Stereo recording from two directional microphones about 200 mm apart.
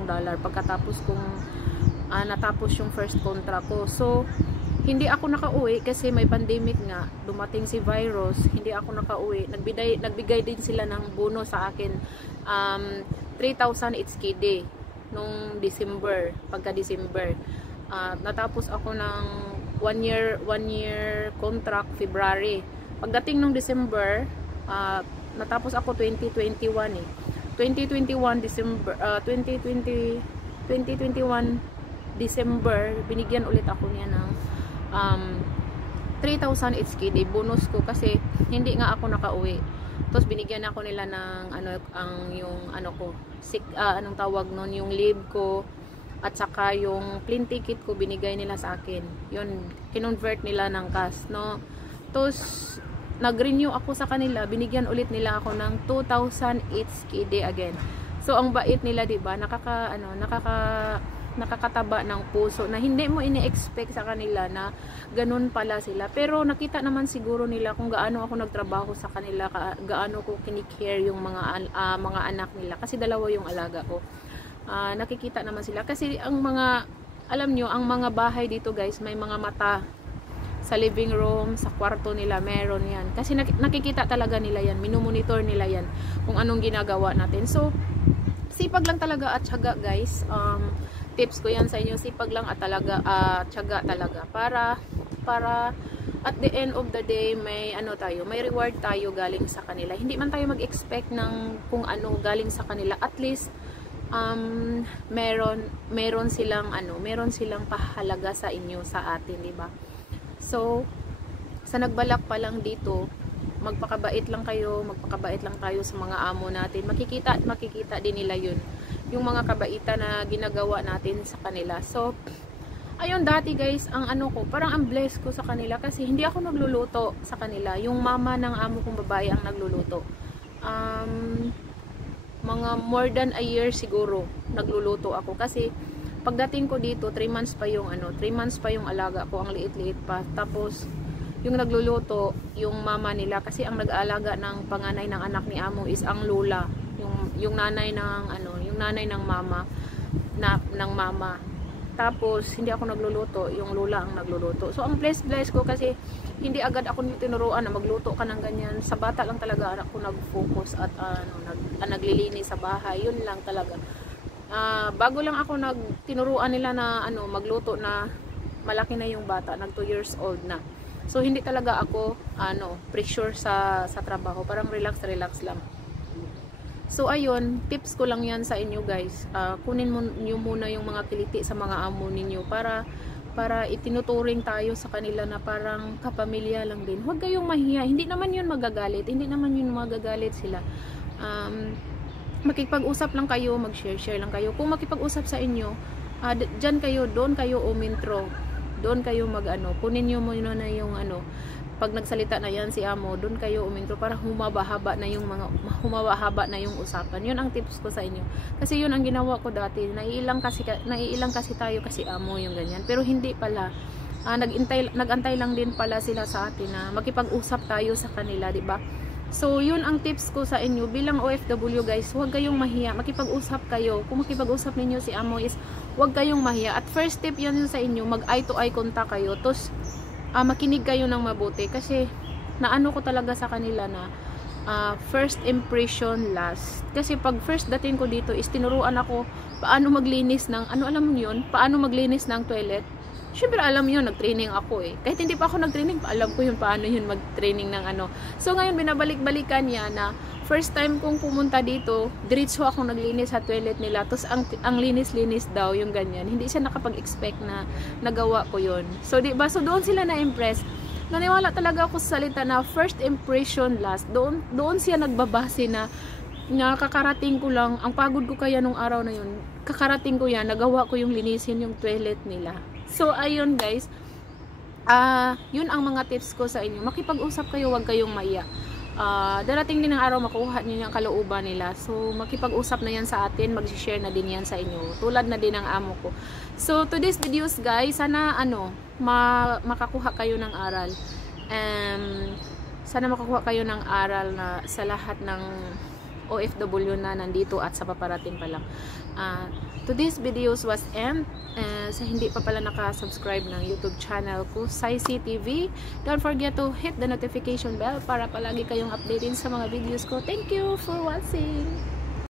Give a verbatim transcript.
dollar pagkatapos kong uh, natapos yung first contract ko. So hindi ako nakauwi kasi may pandemic nga, dumating si virus, hindi ako nakauwi. Nagbigay, nagbigay din sila ng bonus sa akin, um, three thousand H K D nung December, pagka December. Uh, natapos ako ng one year, one year contract February. Pagdating nung December, uh, natapos ako twenty twenty-one eh. twenty twenty-one December, uh, twenty twenty, twenty twenty-one December, binigyan ulit ako niya ng um, three thousand H K D bonus ko kasi hindi nga ako nakauwi. Tapos binigyan ako nila ng ano ang yung ano ko, sick, uh, anong tawag noon, yung leave ko at saka yung plane ticket ko binigay nila sa akin. Yun, kinonvert nila ng cash, no. Tapos nag-renew ako sa kanila, binigyan ulit nila ako ng two thousand H K D again. So ang bait nila, 'di ba? Nakaka ano, nakaka nakakataba ng puso na hindi mo ini-expect sa kanila na ganun pala sila. Pero nakita naman siguro nila kung gaano ako nagtrabaho sa kanila, gaano ko kinikare yung mga uh, mga anak nila kasi dalawa yung alaga ko. Uh, nakikita naman sila kasi ang mga, alam nyo, ang mga bahay dito guys, may mga mata sa living room, sa kwarto nila, meron yan. Kasi nakikita talaga nila yan, minumonitor nila yan kung anong ginagawa natin. So sipag lang talaga at tiyaga guys. Um, tips ko yan sa inyo, sipag lang at talaga uh, tiyaga talaga para para at the end of the day may ano tayo, may reward tayo galing sa kanila. Hindi man tayo mag-expect ng kung ano galing sa kanila, at least um meron meron silang ano, meron silang pahalaga sa inyo, sa atin, di ba? So sa nagbalak pa lang dito, magpakabait lang kayo, magpakabait lang tayo sa mga amo natin. Makikita at makikita din nila yun, yung mga kabaitan na ginagawa natin sa kanila. So ayun, dati guys, ang ano ko, parang ang blessed ko sa kanila kasi hindi ako nagluluto sa kanila. Yung mama ng amo kong babae ang nagluluto. Um, mga more than a year siguro nagluluto ako kasi pagdating ko dito, three months pa yung ano, three months pa yung alaga ko, ang liit-liit pa. Tapos yung nagluluto, yung mama nila, kasi ang nag-aalaga ng panganay ng anak ni amo is ang lola, yung yung nanay ng ano, yung nanay ng mama na ng mama. Tapos hindi ako nagluluto, yung lola ang nagluluto. So ang blessed blessed ko kasi hindi agad ako tinuruan na magluto ka ng ganyan. Sa bata lang talaga ako nag-focus at ano, nag, uh, naglilinis sa bahay. Yun lang talaga. Uh, bago lang ako nag tinuruan nila na ano magluto na malaki na yung bata, nag two years old na. So hindi talaga ako ano pressure sa sa trabaho, parang relax relax lang. So ayun, tips ko lang yan sa inyo guys. Uh, kunin mo niyo muna yung mga kiliti sa mga amo ninyo para para itinuturing tayo sa kanila na parang kapamilya lang din. Huwag kayong mahiya, hindi naman yun magagalit, hindi naman yun magagalit sila. Um, makipag-usap lang kayo, mag-share-share lang kayo. Kung makipag-usap sa inyo, uh, dyan kayo, doon kayo umintro. Doon kayo mag-ano, kunin nyo muna na yung ano, pag nagsalita na yan si amo, doon kayo umintro para humaba-haba na yung mga, humaba-haba na yung usapan. Yun ang tips ko sa inyo. Kasi yun ang ginawa ko dati. Naiilang kasi, naiilang kasi tayo kasi amo yung ganyan. Pero hindi pala. Uh, nag-intay, nag-antay lang din pala sila sa atin na makipag-usap tayo sa kanila, di ba? So, yun ang tips ko sa inyo. Bilang O F W guys, huwag kayong mahiya. Makipag-usap kayo. Kung makipag-usap ninyo si amo is, huwag kayong mahiya. At first tip yan sa inyo, mag-eye to eye contact kayo. Tapos, uh, makinig kayo ng mabuti. Kasi, naano ko talaga sa kanila na, uh, first impression last. Kasi pag first dating ko dito is, tinuruan ako, paano maglinis ng, ano alam mo yun? Paano maglinis ng toilet? Siyempre alam yun, nag-training ako eh. Kahit hindi pa ako nag-training, alam ko yun paano yun mag-training ng ano. So ngayon, binabalik-balikan niya na first time kong pumunta dito, diretso ako naglinis sa toilet nila. Tapos ang, ang linis-linis daw, yung ganyan. Hindi siya nakapag-expect na nagawa ko yun. So diba, so doon sila na-impress. Naniwala talaga ako sa salita na first impression last. Doon, doon siya nagbabase na nakakarating ko lang, ang pagod ko kaya nung araw na yun, kakarating ko yan, nagawa ko yung linisin yung toilet nila. So, ayun guys, uh, yun ang mga tips ko sa inyo. Makipag-usap kayo, huwag kayong maiya. Uh, darating din ang araw, makuha niyo yung kalooban nila. So, makipag-usap na yan sa atin, mag-share na din yan sa inyo. Tulad na din ang amo ko. So, today's videos guys, sana ano, ma makakuha kayo ng aral. Um, sana makakuha kayo ng aral na sa lahat ng O F W na nandito at sa paparating pa lang. Uh, today's videos was end. Uh, sa hindi pa pala naka-subscribe ng YouTube channel ko, Saisi T V, don't forget to hit the notification bell para palagi kayong updated sa mga videos ko. Thank you for watching!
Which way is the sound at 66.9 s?
5° left (ahead or behind).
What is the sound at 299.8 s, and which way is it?
Speech, 5° left (ahead or behind).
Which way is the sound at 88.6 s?
5° left (ahead or behind).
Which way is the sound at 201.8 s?
5° left (ahead or behind).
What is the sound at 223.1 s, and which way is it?
Speech, 5° left (ahead or behind).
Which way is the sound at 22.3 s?
5° left (ahead or behind).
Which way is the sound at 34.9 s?
5° left (ahead or behind).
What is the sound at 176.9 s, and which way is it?
Speech, 5° left (ahead or behind).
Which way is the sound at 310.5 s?
5° left (ahead or behind).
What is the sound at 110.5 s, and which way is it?
Speech, 5° left (ahead or behind).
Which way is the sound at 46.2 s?
5° left (ahead or behind).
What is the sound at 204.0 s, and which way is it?
A woman's voice, 5° left (ahead or behind).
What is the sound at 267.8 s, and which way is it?
A woman's voice, centre (ahead or behind).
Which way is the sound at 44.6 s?
5° left (ahead or behind).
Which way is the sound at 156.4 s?
5° left (ahead or behind).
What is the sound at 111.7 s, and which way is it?
Speech, 5° left (ahead or behind).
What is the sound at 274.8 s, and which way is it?
A woman's voice, centre (ahead or behind).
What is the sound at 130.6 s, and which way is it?
Speech, 5° left (ahead or behind).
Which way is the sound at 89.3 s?
5° left (ahead or behind).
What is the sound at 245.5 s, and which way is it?
Speech, centre (ahead or behind).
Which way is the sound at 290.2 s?
Centre (ahead or behind).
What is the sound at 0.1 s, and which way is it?
A woman's voice, 5° left (ahead or behind).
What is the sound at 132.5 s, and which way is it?
Speech, 5° left (ahead or behind).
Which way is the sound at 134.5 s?
5° left (ahead or behind).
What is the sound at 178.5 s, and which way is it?
Speech, 5° left (ahead or behind).